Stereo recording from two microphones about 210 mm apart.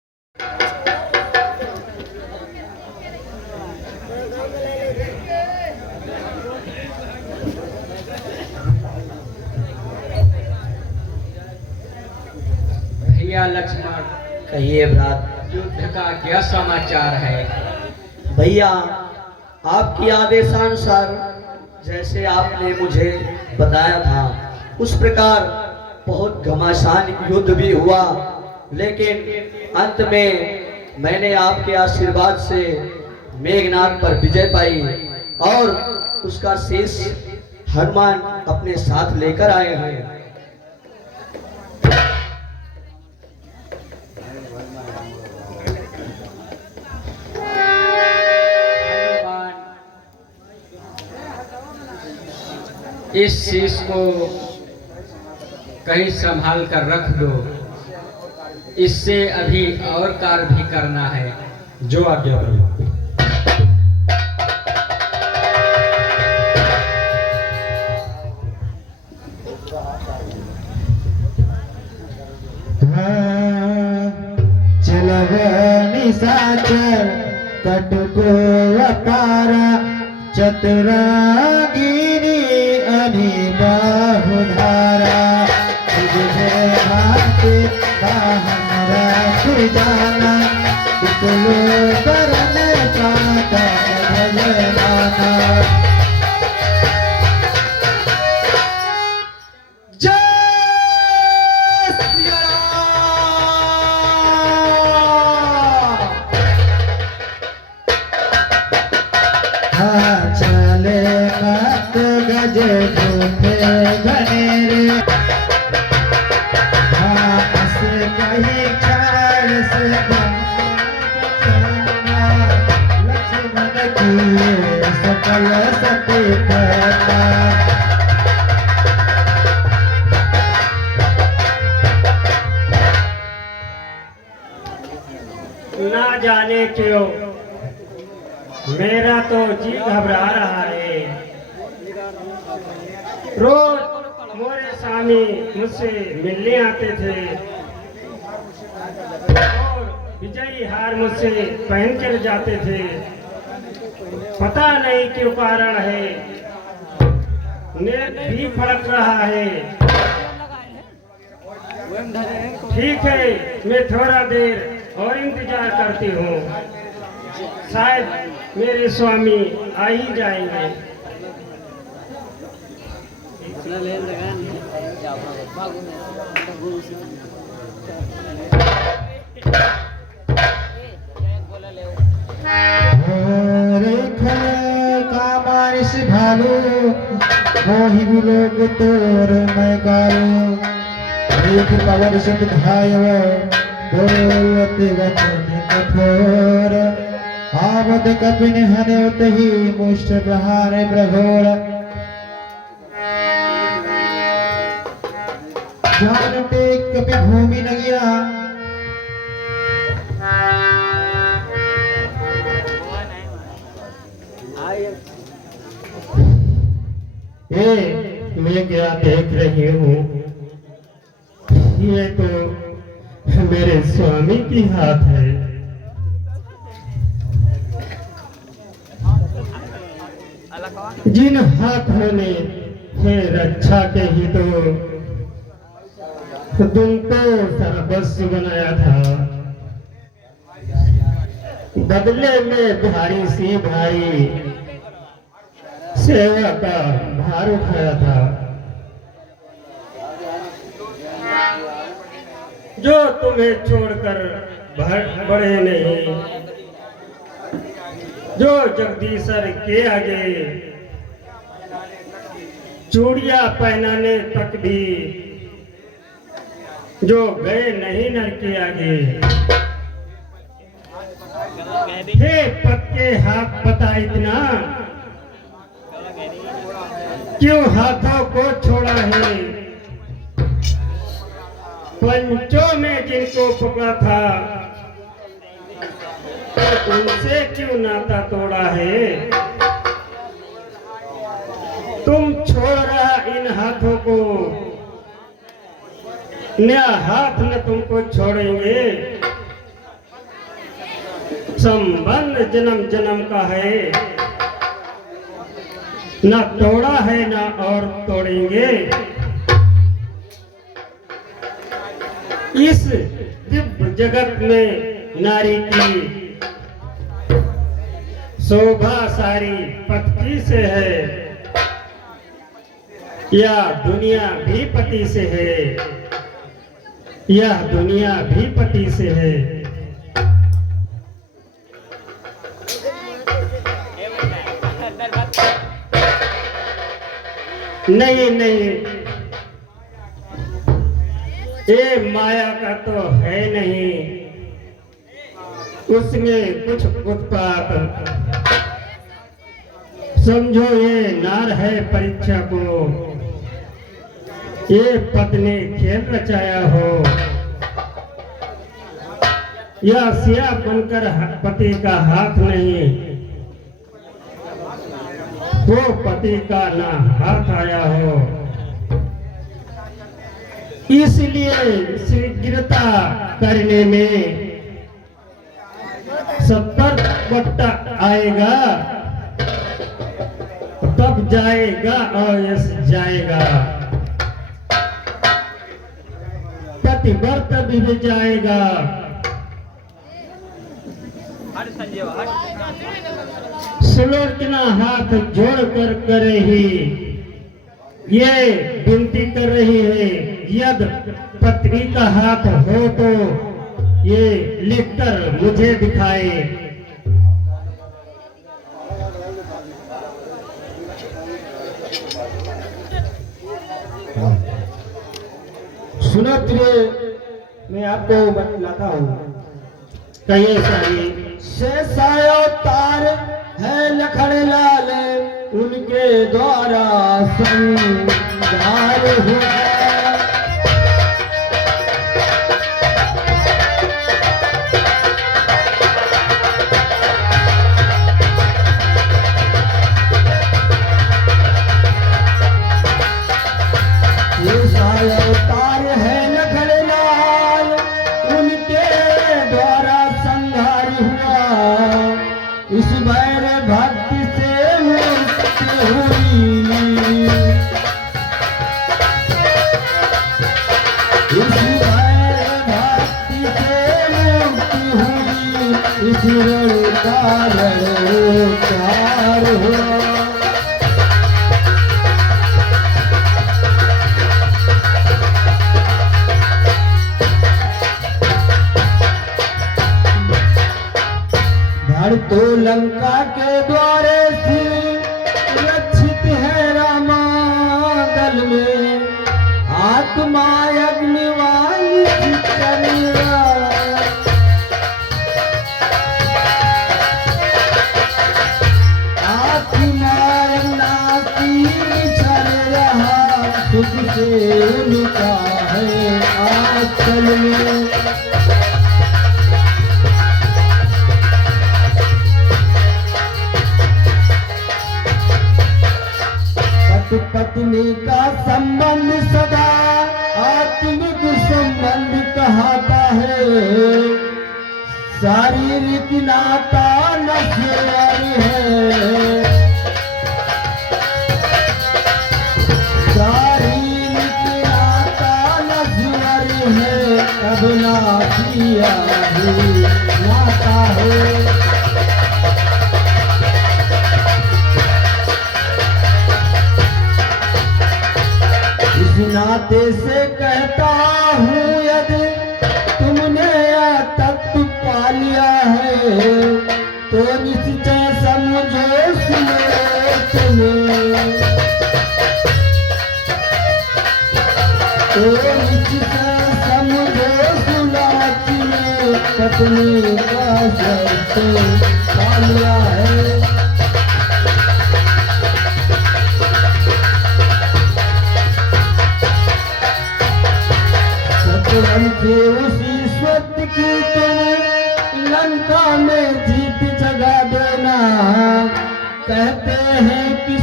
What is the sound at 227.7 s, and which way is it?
Music, 45° right (ahead or behind).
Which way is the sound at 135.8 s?
25° right (ahead or behind).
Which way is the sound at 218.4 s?
40° right (ahead or behind).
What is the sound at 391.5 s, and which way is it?
Speech, 5° left (ahead or behind).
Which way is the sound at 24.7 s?
40° right (ahead or behind).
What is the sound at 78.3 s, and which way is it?
Carnatic music, 40° right (ahead or behind).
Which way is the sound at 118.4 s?
40° right (ahead or behind).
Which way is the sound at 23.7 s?
40° right (ahead or behind).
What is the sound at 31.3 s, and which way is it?
A man's voice, 40° right (ahead or behind).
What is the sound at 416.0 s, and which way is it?
A man's voice, 40° right (ahead or behind).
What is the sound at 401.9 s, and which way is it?
A man's voice, 40° right (ahead or behind).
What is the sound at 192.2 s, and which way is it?
Music, 40° right (ahead or behind).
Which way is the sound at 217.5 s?
40° right (ahead or behind).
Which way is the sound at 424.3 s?
40° right (ahead or behind).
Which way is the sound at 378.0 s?
40° right (ahead or behind).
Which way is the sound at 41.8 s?
40° right (ahead or behind).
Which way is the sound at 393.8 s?
40° right (ahead or behind).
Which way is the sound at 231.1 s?
40° right (ahead or behind).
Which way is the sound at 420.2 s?
40° right (ahead or behind).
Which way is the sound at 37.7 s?
40° right (ahead or behind).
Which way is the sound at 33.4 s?
40° right (ahead or behind).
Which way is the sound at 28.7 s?
40° right (ahead or behind).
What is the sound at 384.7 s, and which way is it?
Music, 40° right (ahead or behind).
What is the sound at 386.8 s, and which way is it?
A man's voice, 40° right (ahead or behind).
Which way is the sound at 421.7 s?
40° right (ahead or behind).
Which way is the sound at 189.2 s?
40° right (ahead or behind).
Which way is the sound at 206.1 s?
40° right (ahead or behind).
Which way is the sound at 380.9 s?
40° right (ahead or behind).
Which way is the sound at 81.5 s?
40° right (ahead or behind).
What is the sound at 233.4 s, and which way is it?
A man's voice, 40° right (ahead or behind).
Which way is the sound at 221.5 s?
40° right (ahead or behind).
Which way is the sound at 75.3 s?
40° right (ahead or behind).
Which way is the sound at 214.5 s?
30° left (ahead or behind).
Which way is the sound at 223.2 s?
40° right (ahead or behind).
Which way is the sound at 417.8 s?
40° right (ahead or behind).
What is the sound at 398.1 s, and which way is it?
A man's voice, 40° right (ahead or behind).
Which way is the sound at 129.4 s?
40° right (ahead or behind).